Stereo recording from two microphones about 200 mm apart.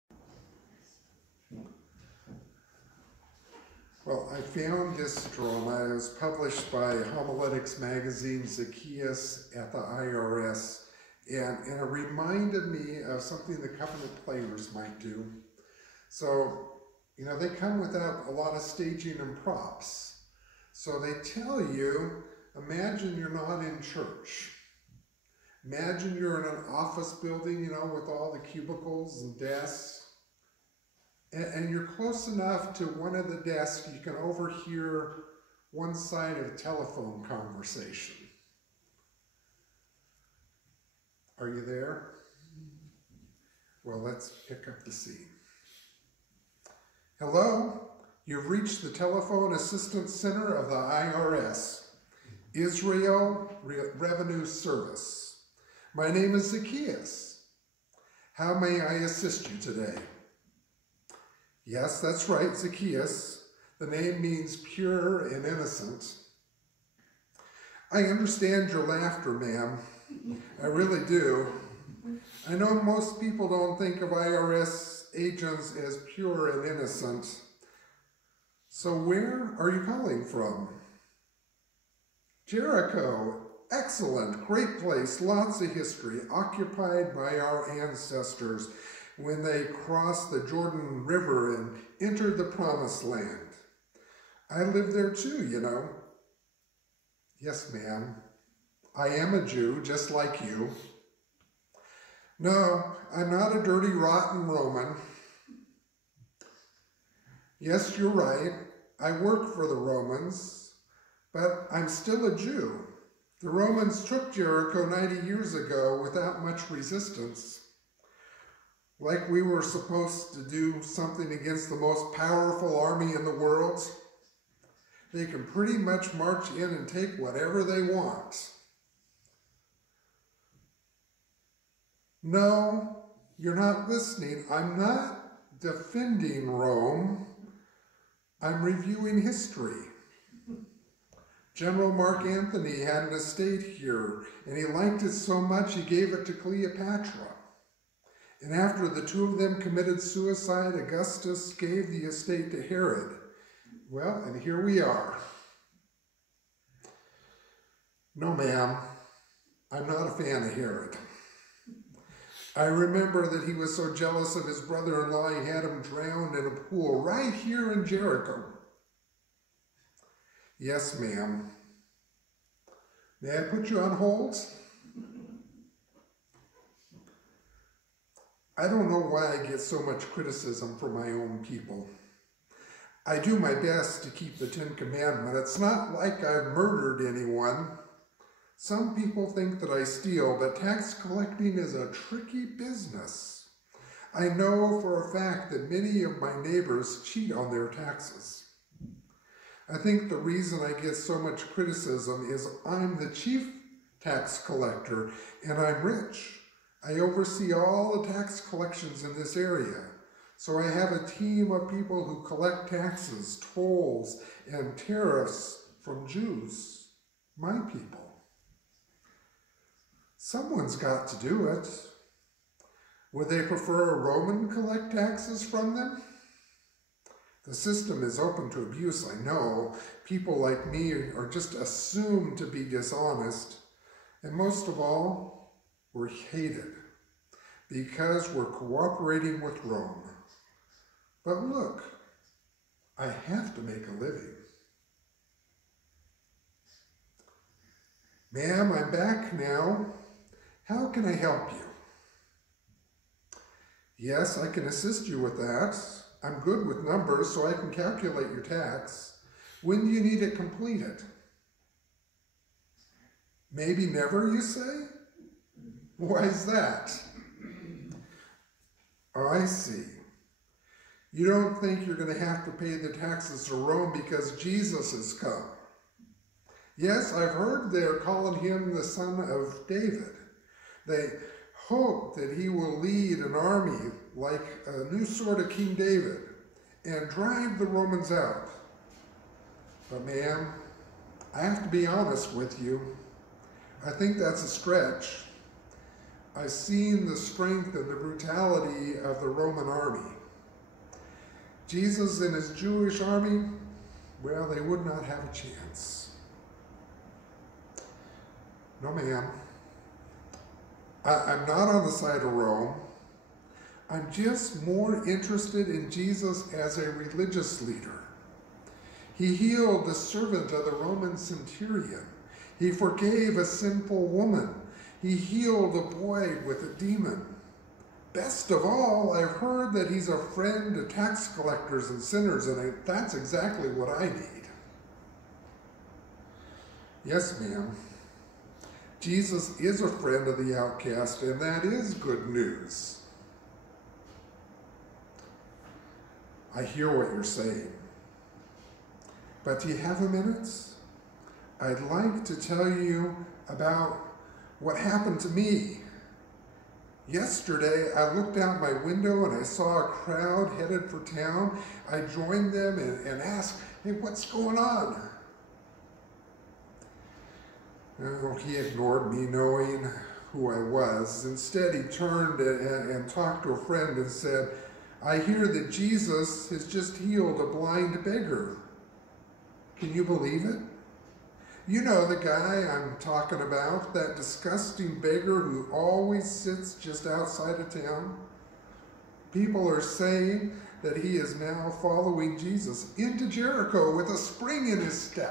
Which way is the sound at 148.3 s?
40° right (ahead or behind).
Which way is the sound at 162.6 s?
40° right (ahead or behind).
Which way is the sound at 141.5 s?
40° right (ahead or behind).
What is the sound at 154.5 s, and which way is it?
A man's voice, 45° right (ahead or behind).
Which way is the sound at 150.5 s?
45° right (ahead or behind).